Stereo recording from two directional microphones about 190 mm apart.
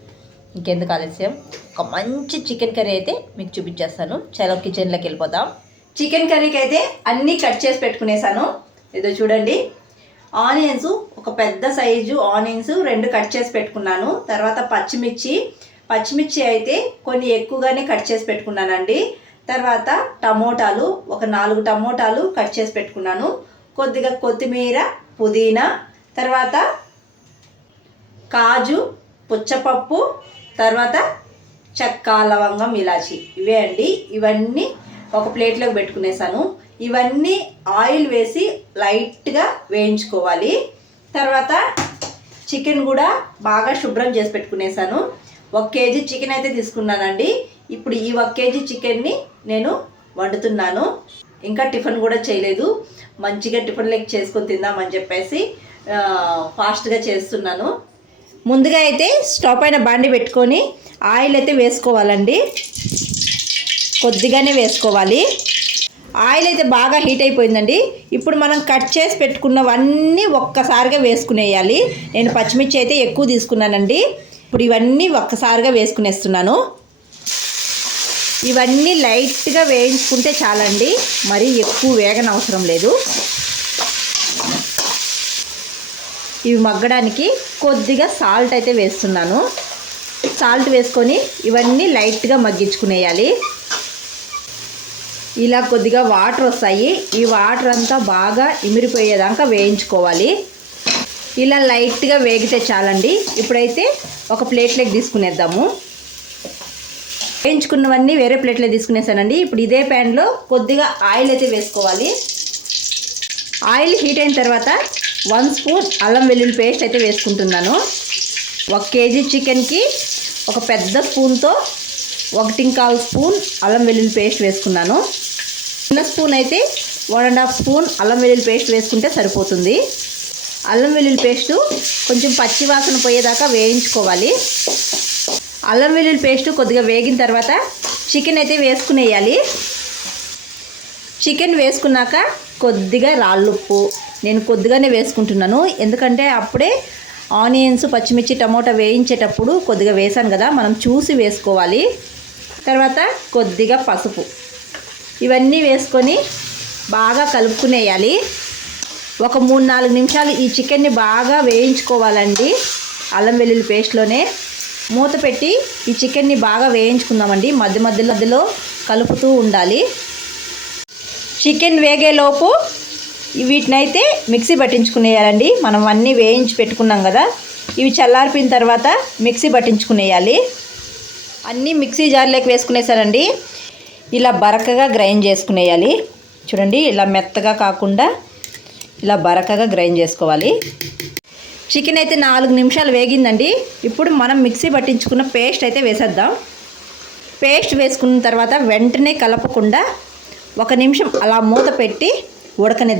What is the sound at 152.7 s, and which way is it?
Stir, 50° right (ahead or behind).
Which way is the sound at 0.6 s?
5° right (ahead or behind).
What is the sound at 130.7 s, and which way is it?
Speech, 55° right (ahead or behind).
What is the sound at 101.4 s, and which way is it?
A woman's voice, 50° right (ahead or behind).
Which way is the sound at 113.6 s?
55° right (ahead or behind).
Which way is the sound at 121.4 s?
45° right (ahead or behind).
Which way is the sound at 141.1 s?
45° right (ahead or behind).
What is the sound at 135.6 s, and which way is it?
Speech, 50° right (ahead or behind).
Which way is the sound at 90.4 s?
50° right (ahead or behind).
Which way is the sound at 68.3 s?
40° right (ahead or behind).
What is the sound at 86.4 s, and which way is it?
Frying, 50° right (ahead or behind).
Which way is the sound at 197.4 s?
40° right (ahead or behind).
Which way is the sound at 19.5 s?
5° right (ahead or behind).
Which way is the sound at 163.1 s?
55° right (ahead or behind).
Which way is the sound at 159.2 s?
50° right (ahead or behind).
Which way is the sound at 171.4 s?
5° left (ahead or behind).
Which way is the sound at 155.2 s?
50° right (ahead or behind).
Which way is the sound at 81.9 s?
50° right (ahead or behind).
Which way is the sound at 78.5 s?
45° right (ahead or behind).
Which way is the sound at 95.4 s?
50° right (ahead or behind).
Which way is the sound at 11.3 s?
5° right (ahead or behind).